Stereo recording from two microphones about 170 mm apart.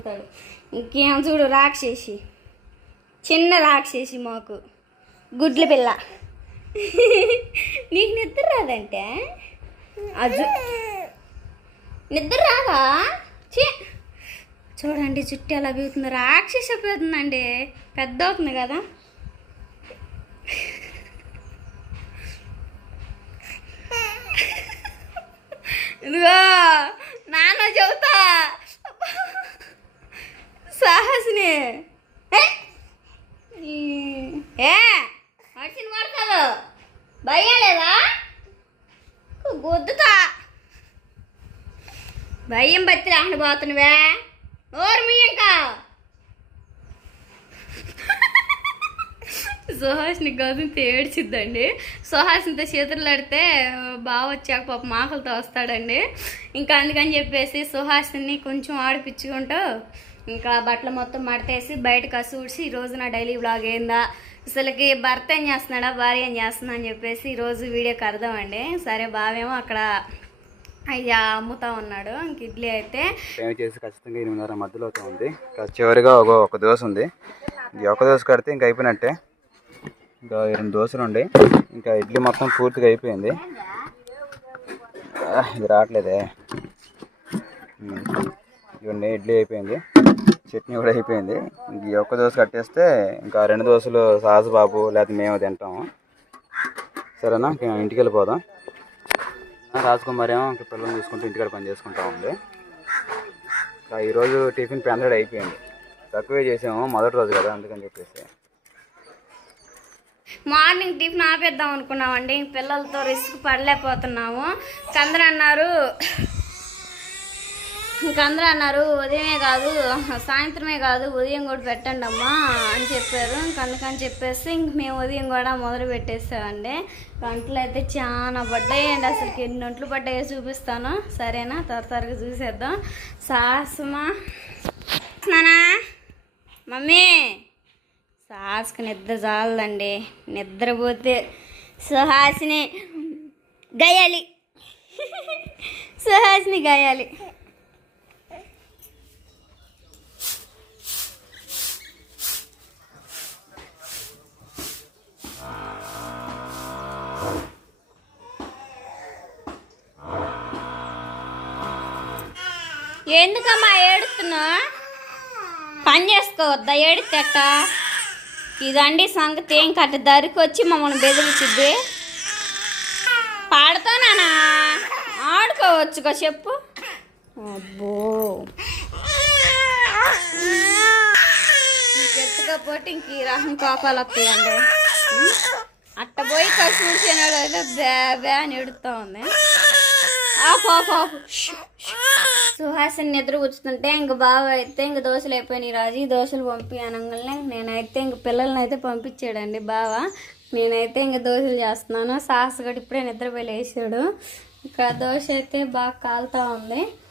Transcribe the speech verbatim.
ఇంకేం చూడు రాక్షసి, చిన్న రాక్షసి, మాకు గుడ్ల పిల్ల. నీకు నిద్ర రాదంటే అజు నిద్ర రాదా? చీ చూడండి చుట్టూ ఎలా పెరుగుతుంది, రాక్షసి అయిపోతుందండి, పెద్ద అవుతుంది కదా. ఇదిగో నాన్న చెబుతా సాహసిని ఏ వచ్చిన పడతావు, భయం లేదా? గొద్దుతా భయం బట్టి రాహన పోతున్నావే, ఓరు మీ ఇంకా సుహాసిని గదుతో ఏడ్చిద్దండి. సుహాసినితో చేతులాడితే బాగా వచ్చాక పాప మాకలతో వస్తాడండి. ఇంకా అందుకని చెప్పేసి సుహాసిని కొంచెం ఆడిపించుకుంటూ ఇంకా బట్టలు మొత్తం మడతేసి బయటకు అసూడ్చి ఈరోజు నా డైలీ వ్లాగ్ ఏందా, అసలుకి భర్త ఏం చేస్తున్నాడా భార్య ఏం చేస్తుందా అని చెప్పేసి ఈరోజు వీడియోకి అర్థమండి. సరే బావేమో అక్కడ అయ్యా అమ్ముతా ఉన్నాడు. ఇంక ఇడ్లీ అయితే చేసి ఖచ్చితంగా ఎనిమిదిన్నర మధ్యలో అవుతా ఉంది. చివరిగా ఒక ఒక దోశ ఉంది, ఈ ఒక దోశ కడితే ఇంక అయిపోయినట్టే. ఇంకా రెండు దోశలు ఉండి ఇంకా ఇడ్లీ మొత్తం పూర్తిగా అయిపోయింది. ఇది రావట్లేదే, ఇవన్నీ ఇడ్లీ అయిపోయింది, చట్నీ కూడా అయిపోయింది. ఈ ఒక్క దోశ కట్టేస్తే ఇంకా రెండు దోశలు సాసు బాబు లేకపోతే మేము తింటాము. సరేనా, ఇంటికి వెళ్ళిపోదాం. రాజకుమారి ఏమో ఇంకా పిల్లల్ని చూసుకుంటూ ఇంటికాడ పని చేసుకుంటా ఉంది. ఈరోజు టిఫిన్ పెందడి అయిపోయింది, తక్కువే చేసాము మొదటి రోజు కదా అందుకని చెప్పేసి. మార్నింగ్ టిఫిన్ ఆపేద్దాం అనుకున్నామండి, పిల్లలతో రిస్క్ పడలేకపోతున్నాము. కందరు అన్నారు ఇంకందరూ అన్నారు ఉదయమే కాదు సాయంత్రమే కాదు ఉదయం కూడా పెట్టండి అమ్మా అని చెప్పారు. అందుకని చెప్పేసి ఇంక మేము ఉదయం కూడా మొదలు పెట్టేసామండి. గంటలు అయితే చాలా పడ్డాయండి, అసలుకి ఎన్ని ఒంట్లు పడ్డాయో చూపిస్తాను. సరేనా, త్వర త్వరగా చూసేద్దాం. సాసుమా నానా మమ్మీ సాసుకు నిద్ర చాలదండి, నిద్రపోతే సుహాసిని గయాలి, సుహాసిని గయాలి. ఎందుకమ్మా ఏడుస్తున్నా? పని చేసుకోవద్దా ఏడితేట? ఇదండి సంగతి. ఏం కట్ట దరికి వచ్చి మమ్మల్ని బెదిరించిద్ది. పాడుతానా ఆడుకోవచ్చుగా చెప్పు. అబ్బో ఎత్తుకపోతే ఇంక ఈ రకం కోపాలు వస్తాయండి. అట్ట పోయి కసి అయితే బ్యా బ్యా అని ఎడుతూ ఉంది. సుహాసిని నిద్ర కూర్చుంటే ఇంక బాగా అయితే ఇంక దోశలు అయిపోయినాయి. రాజు ఈ దోశలు పంపి అనగానే నేనైతే ఇంక పిల్లల్ని అయితే పంపించాడండి బావ. నేనైతే ఇంక దోశలు చేస్తున్నాను. సాస్ కూడా ఇప్పుడే నిద్రపోయి లేచాడు. ఇంకా దోశ అయితే బాగా కాలుతూ ఉంది.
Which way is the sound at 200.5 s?
25° right (ahead or behind).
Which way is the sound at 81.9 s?
10° right (ahead or behind).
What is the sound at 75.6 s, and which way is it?
A woman's voice, 5° right (ahead or behind).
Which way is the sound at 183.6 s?
Centre (ahead or behind).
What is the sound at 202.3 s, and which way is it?
A child's voice, centre (ahead or behind).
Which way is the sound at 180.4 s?
Centre (ahead or behind).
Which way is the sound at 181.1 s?
15° left (ahead or behind).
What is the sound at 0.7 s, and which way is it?
A woman's voice, 25° right (ahead or behind).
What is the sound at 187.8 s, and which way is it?
A child's voice, centre (ahead or behind).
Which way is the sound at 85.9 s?
15° right (ahead or behind).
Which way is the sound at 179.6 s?
10° left (ahead or behind).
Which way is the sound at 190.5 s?
10° left (ahead or behind).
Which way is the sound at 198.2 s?
Centre (ahead or behind).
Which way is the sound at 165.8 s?
Centre (ahead or behind).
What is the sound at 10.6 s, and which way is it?
Babbling, centre (ahead or behind).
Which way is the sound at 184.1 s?
25° left (ahead or behind).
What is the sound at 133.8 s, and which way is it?
Speech, centre (ahead or behind).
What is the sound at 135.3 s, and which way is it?
Speech, 5° right (ahead or behind).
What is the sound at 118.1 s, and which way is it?
Speech, centre (ahead or behind).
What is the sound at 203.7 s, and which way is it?
A woman's voice, 20° right (ahead or behind).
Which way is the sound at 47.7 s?
Centre (ahead or behind).